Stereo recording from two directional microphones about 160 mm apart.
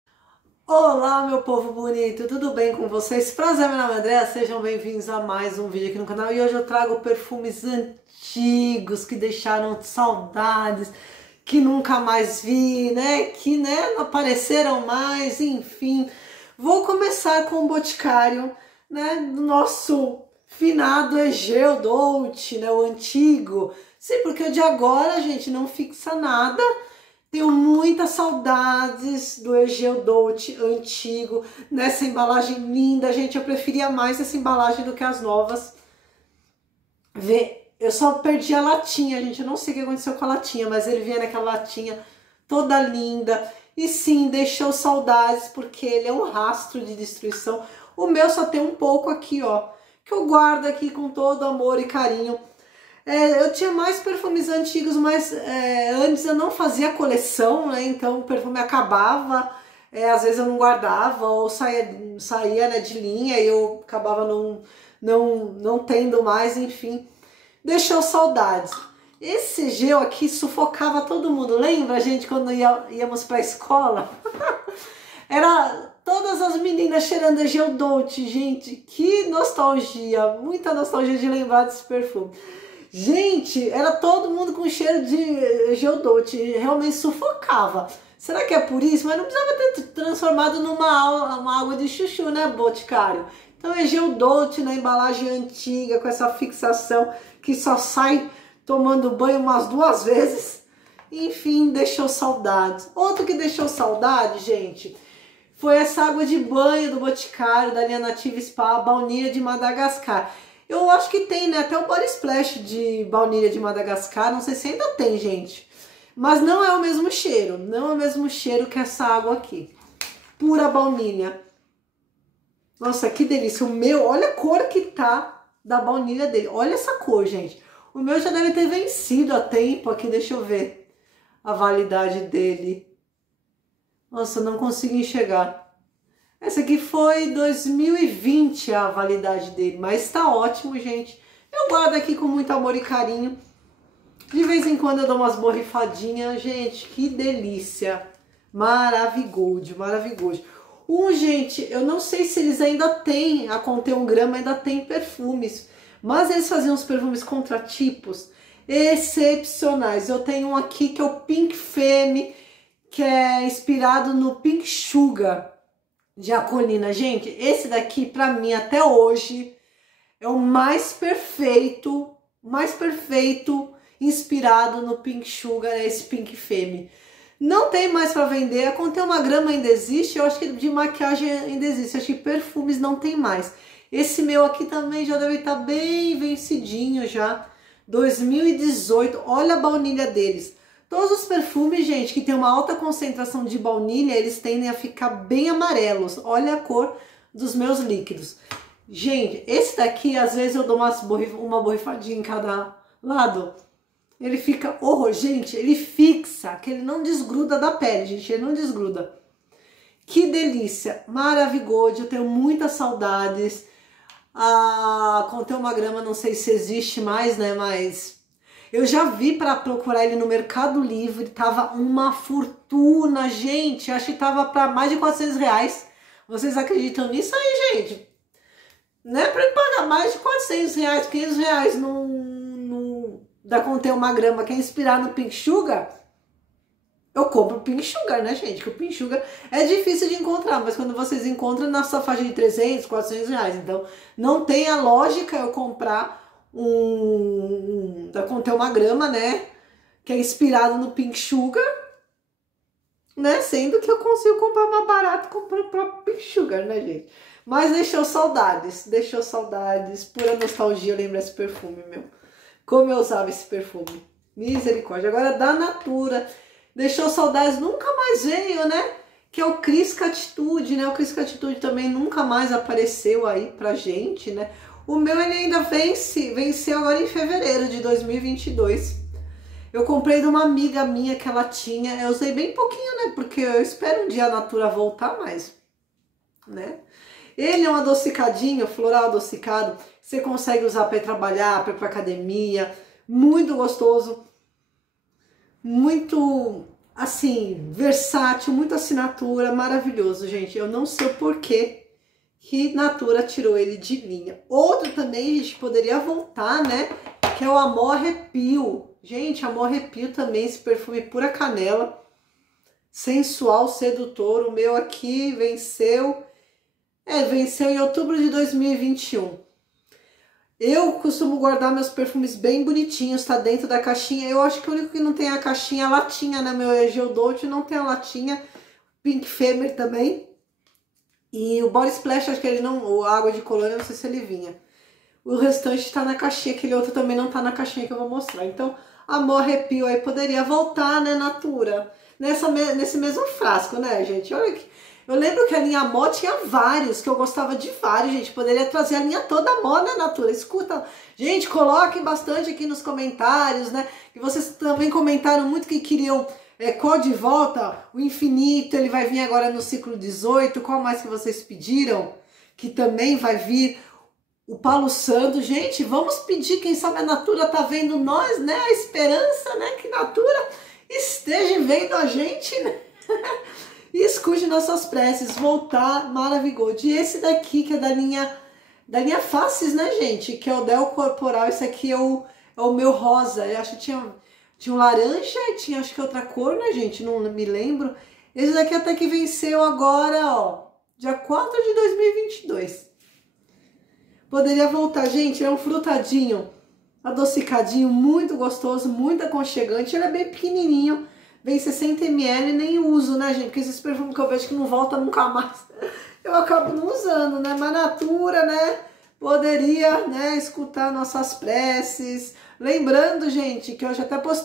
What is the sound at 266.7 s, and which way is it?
Speech, centre (ahead or behind).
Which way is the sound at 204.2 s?
Centre (ahead or behind).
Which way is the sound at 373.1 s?
5° left (ahead or behind).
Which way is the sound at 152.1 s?
10° right (ahead or behind).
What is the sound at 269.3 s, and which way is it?
Speech, 5° left (ahead or behind).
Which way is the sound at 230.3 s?
Centre (ahead or behind).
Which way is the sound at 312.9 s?
Centre (ahead or behind).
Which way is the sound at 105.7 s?
5° left (ahead or behind).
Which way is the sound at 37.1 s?
Centre (ahead or behind).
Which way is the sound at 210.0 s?
Centre (ahead or behind).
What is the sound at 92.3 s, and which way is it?
Speech, 5° left (ahead or behind).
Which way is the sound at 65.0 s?
Centre (ahead or behind).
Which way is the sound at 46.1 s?
5° left (ahead or behind).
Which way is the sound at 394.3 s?
Centre (ahead or behind).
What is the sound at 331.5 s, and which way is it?
Speech, centre (ahead or behind).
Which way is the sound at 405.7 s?
Centre (ahead or behind).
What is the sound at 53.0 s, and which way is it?
A woman's voice, centre (ahead or behind).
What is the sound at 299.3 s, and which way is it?
Speech, centre (ahead or behind).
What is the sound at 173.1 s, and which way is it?
A woman's voice, centre (ahead or behind).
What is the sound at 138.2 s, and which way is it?
A woman's voice, centre (ahead or behind).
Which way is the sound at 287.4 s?
5° left (ahead or behind).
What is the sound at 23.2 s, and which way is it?
Speech, centre (ahead or behind).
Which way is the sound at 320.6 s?
Centre (ahead or behind).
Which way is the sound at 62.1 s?
5° right (ahead or behind).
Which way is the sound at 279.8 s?
Centre (ahead or behind).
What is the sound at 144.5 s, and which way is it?
A woman's voice, centre (ahead or behind).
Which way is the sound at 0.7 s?
Centre (ahead or behind).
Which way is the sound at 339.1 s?
5° left (ahead or behind).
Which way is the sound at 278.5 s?
Centre (ahead or behind).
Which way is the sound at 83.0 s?
5° right (ahead or behind).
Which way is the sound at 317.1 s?
Centre (ahead or behind).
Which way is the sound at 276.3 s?
Centre (ahead or behind).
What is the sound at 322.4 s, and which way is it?
Speech, centre (ahead or behind).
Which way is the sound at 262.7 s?
5° right (ahead or behind).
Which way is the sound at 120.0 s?
5° left (ahead or behind).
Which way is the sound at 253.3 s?
Centre (ahead or behind).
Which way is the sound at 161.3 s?
Centre (ahead or behind).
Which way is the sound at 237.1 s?
Centre (ahead or behind).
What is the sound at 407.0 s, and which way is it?
Speech, centre (ahead or behind).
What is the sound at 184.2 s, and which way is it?
Speech, centre (ahead or behind).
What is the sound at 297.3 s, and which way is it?
Speech, centre (ahead or behind).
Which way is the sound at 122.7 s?
Centre (ahead or behind).